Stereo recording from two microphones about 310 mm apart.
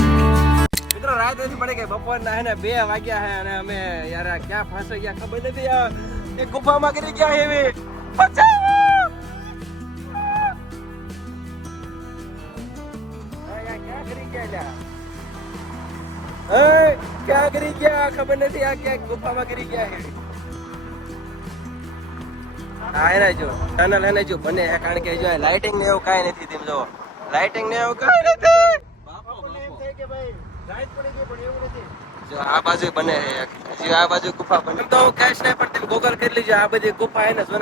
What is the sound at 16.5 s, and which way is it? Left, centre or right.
Speech, right.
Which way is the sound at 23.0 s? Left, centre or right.
Right.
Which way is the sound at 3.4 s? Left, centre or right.
Right.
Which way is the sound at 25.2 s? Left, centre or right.
Centre.